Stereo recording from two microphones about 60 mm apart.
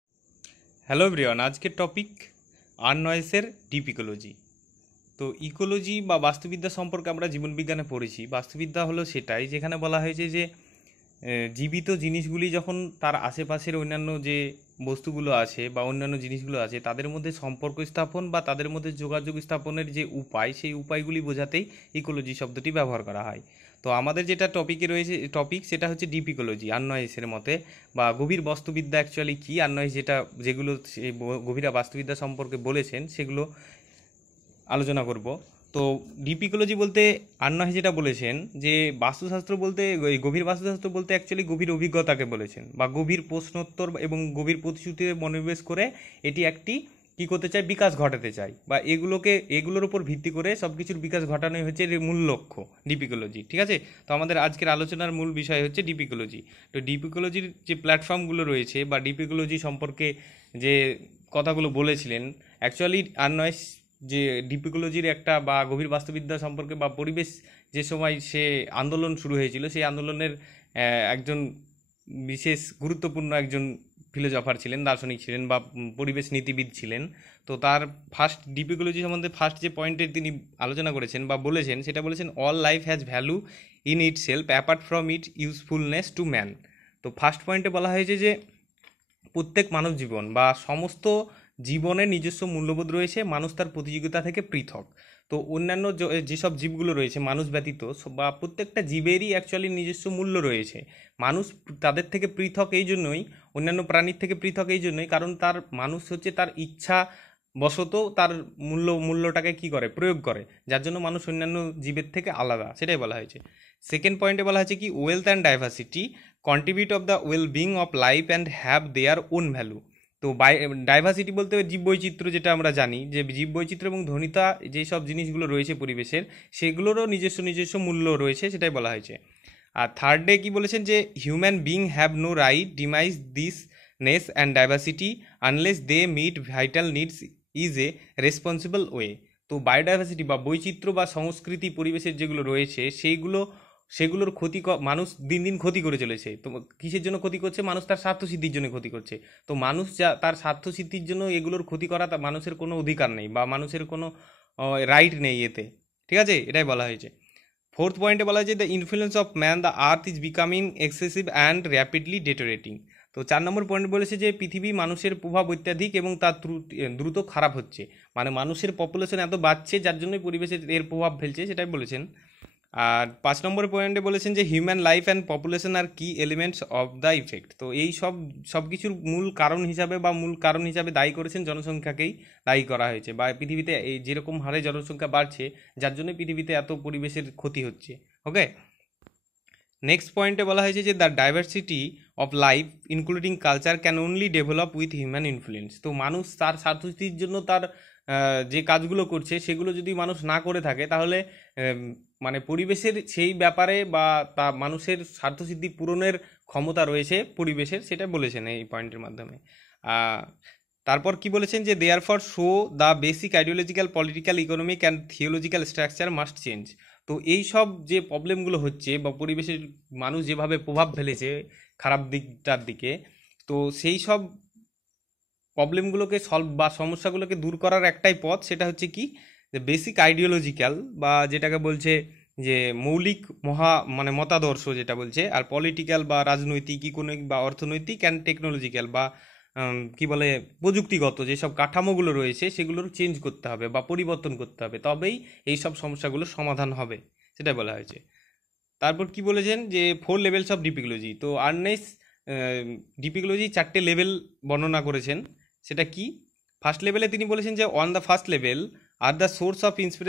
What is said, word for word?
Hello everyone, আজকের topic আর্নয়েসের deep ecology. তো ecology বা বাস্তুবিদ্যা সম্পর্কে আমরা জীবনবিজ্ঞানে পড়েছি। বাস্তুবিদ্যা হলো সেটাই যেখানে বলা হয়েছে যে জীবিত জিনিসগুলি যখন তার আশেপাশের অন্যান্য যে বস্তুগুলো আছে বা অন্যান্য জিনিসগুলো আছে তাদের মধ্যে সম্পর্ক স্থাপন বা তাদের মধ্যে যোগাযোগ স্থাপনের যে উপায়, সেই উপায়গুলি বোঝাতেই ইকোলজি শব্দটি ব্যবহার করা হয়। তো আমাদের যেটা টপিকে রয়েছে টপিক সেটা হচ্ছে ডিপ ইকোলজি। আর্নয়েসের মতে বা গভীর বাস্তুবিদ্যা অ্যাকচুয়ালি কী, আর্নয়েস যেটা যেগুলো গভীর বাস্তুবিদ্যা সম্পর্কে বলেছেন সেগুলো আলোচনা করব। তো ডিপ ইকোলজি বলতে আর্নয়েস যেটা বলেছেন যে বাস্তুশাস্ত্র বলতে গভীর বাস্তুশাস্ত্র বলতে অ্যাকচুয়ালি গভীর অভিজ্ঞতাকে বলেছেন বা গভীর প্রশ্নোত্তর এবং গভীর প্রতিশ্রুতিতে মনোনিবেশ করে এটি একটি কী করতে চায়, বিকাশ ঘটাতে চায় বা এগুলোকে এগুলোর উপর ভিত্তি করে সব কিছুর বিকাশ ঘটানোই হচ্ছে মূল লক্ষ্য ডিপ ইকোলজি। ঠিক আছে, তো আমাদের আজকের আলোচনার মূল বিষয় হচ্ছে ডিপ ইকোলজি। তো ডিপ ইকোলজির যে প্ল্যাটফর্মগুলো রয়েছে বা ডিপ ইকোলজি সম্পর্কে যে কথাগুলো বলেছিলেন অ্যাকচুয়ালি আর্নয়েস যে ডিপ ইকোলজির একটা বা গভীর বাস্তুবিদ্যা সম্পর্কে বা পরিবেশ যে সময় সে আন্দোলন শুরু হয়েছিল সেই আন্দোলনের একজন বিশেষ গুরুত্বপূর্ণ একজন ফিলোজফার ছিলেন, দার্শনিক ছিলেন বা পরিবেশ নীতিবিদ ছিলেন। তো তার ফার্স্ট ডিপ ইকোলজি সম্বন্ধে ফার্স্ট যে পয়েন্টে তিনি আলোচনা করেছেন বা বলেছেন সেটা বলেছেন all life has value in it self apart from it usefulness to man. তো ফার্স্ট পয়েন্টে বলা হয়েছে যে প্রত্যেক মানব জীবন বা সমস্ত জীবনের নিজস্ব মূল্যবোধ রয়েছে, মানুষ তার প্রতিযোগিতা থেকে পৃথক। তো অন্যান্য যেসব জীবগুলো রয়েছে মানুষ ব্যতীত বা প্রত্যেকটা জীবেরই অ্যাকচুয়ালি নিজস্ব মূল্য রয়েছে। মানুষ তাদের থেকে পৃথক এই জন্যই, অন্যান্য প্রাণীর থেকে পৃথক এই জন্যই কারণ তার মানুষ হচ্ছে তার ইচ্ছা বশত তার মূল্য মূল্যটাকে কি করে, প্রয়োগ করে, যার জন্য মানুষ অন্যান্য জীবের থেকে আলাদা, সেটাই বলা হয়েছে। সেকেন্ড পয়েন্টে বলা হয়েছে কি wealth and diversity contribute of the well being of life and have their own value. তো বাই ডাইভার্সিটি বলতে জীববৈচিত্র্য, যেটা আমরা জানি যে জীববৈচিত্র্য এবং ধনিতা যেসব জিনিসগুলো রয়েছে পরিবেশের সেগুলোরও নিজস্ব নিজস্ব মূল্য রয়েছে, সেটাই বলা হয়েছে। আর থার্ডে কি বলেছেন যে human being have no right ডিমাইজ this নেস and diversity unless they meet vital needs is a responsible way. তো বায়োডাইভার্সিটি বা বৈচিত্র্য বা সংস্কৃতি পরিবেশের যেগুলো রয়েছে সেইগুলো সেগুলোর ক্ষতি মানুষ দিন দিন ক্ষতি করে চলেছে। তো কিসের জন্য ক্ষতি করছে? মানুষ তার স্বার্থসিদ্ধির জন্য ক্ষতি করছে। তো মানুষ যা তার স্বার্থসিদ্ধির জন্য এগুলোর ক্ষতি করা তা মানুষের কোনো অধিকার নেই বা মানুষের কোনো রাইট নেই এতে, ঠিক আছে, এটাই বলা হয়েছে। ফোর্থ পয়েন্টে বলা হয়েছে the influence of man the earth is becoming excessive and rapidly ডেটোরেটিং। তো চার নম্বর পয়েন্ট বলেছে যে পৃথিবী মানুষের প্রভাব অত্যাধিক এবং তার দ্রুত খারাপ হচ্ছে, মানে মানুষের পপুলেশন এত বাড়ছে যার জন্যই পরিবেশের এর প্রভাব ফেলছে, সেটাই বলেছেন। আর পাঁচ নম্বর পয়েন্টে বলেছেন যে হিউম্যান লাইফ অ্যান্ড পপুলেশন আর কি এলিমেন্টস অফ দ্য ইফেক্ট। তো এই সব সব কিছুর মূল কারণ হিসাবে বা মূল কারণ হিসাবে দায়ী করেছেন জনসংখ্যাকেই দায়ী করা হয়েছে বা পৃথিবীতে এই যেরকম হারে জনসংখ্যা বাড়ছে যার জন্য পৃথিবীতে এত পরিবেশের ক্ষতি হচ্ছে। ওকে, নেক্সট পয়েন্টে বলা হয়েছে যে the diversity of life including culture can only develop with human influence. তো মানুষ তার স্বার্থসিদ্ধির জন্য তার যে কাজগুলো করছে সেগুলো যদি মানুষ না করে থাকে তাহলে মানে পরিবেশের সেই ব্যাপারে বা তা মানুষের স্বার্থসিদ্ধি পূরণের ক্ষমতা রয়েছে পরিবেশের, সেটা বলেছেন এই পয়েন্টের মাধ্যমে। তারপর কি বলেছেন যে there for show the basic ideological political economic and theological structure must change. তো এই সব যে প্রবলেমগুলো হচ্ছে বা পরিবেশের মানুষ যেভাবে প্রভাব ফেলেছে খারাপ দিকটার দিকে, তো সেই সব প্রবলেমগুলোকে সলভ বা সমস্যাগুলোকে দূর করার একটাই পথ, সেটা হচ্ছে কি যে বেসিক আইডিওলজিক্যাল বা যেটাকে বলছে যে মৌলিক মহা মানে মতাদর্শ যেটা বলছে, আর পলিটিক্যাল বা রাজনৈতিক ইকোনমিক বা অর্থনৈতিক অ্যান্ড টেকনোলজিক্যাল বা কি বলে প্রযুক্তিগত যেসব কাঠামোগুলো রয়েছে সেগুলোর চেঞ্জ করতে হবে বা পরিবর্তন করতে হবে, তবেই এই সব সমস্যাগুলোর সমাধান হবে, সেটাই বলা হয়েছে। তারপর কি বলেছেন যে four levels of deep ecology. তো আর্নয়েস ডিপ ইকোলজি চারটে লেভেল বর্ণনা করেছেন, সেটা কি? ফার্স্ট লেভেলে তিনি বলেছেন যে on the first level are the source of inspiration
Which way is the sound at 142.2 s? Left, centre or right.
Centre.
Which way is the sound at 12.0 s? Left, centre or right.
Centre.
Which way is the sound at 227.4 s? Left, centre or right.
Right.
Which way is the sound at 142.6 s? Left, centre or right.
Right.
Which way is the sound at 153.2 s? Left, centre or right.
Right.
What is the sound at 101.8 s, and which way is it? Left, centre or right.
A man's voice, right.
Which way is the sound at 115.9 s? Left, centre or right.
Right.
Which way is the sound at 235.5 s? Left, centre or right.
Right.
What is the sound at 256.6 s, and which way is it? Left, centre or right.
Speech, centre.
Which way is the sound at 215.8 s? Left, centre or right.
Right.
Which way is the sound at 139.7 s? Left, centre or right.
Right.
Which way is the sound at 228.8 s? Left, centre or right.
Right.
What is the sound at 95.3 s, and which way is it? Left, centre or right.
Speech, centre.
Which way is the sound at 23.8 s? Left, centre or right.
Centre.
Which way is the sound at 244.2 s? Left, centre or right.
Centre.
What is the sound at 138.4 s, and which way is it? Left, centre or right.
Speech, right.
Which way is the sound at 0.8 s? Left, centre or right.
Centre.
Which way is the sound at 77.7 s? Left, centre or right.
Centre.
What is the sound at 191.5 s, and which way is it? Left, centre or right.
Speech, right.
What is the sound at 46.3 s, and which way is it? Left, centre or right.
A woman's voice, right.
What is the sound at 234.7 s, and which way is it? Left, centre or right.
Speech, right.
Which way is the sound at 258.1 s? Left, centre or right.
Centre.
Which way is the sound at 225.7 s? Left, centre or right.
Right.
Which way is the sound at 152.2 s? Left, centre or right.
Right.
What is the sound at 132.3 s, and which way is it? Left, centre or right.
A man's voice, right.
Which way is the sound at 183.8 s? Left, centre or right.
Right.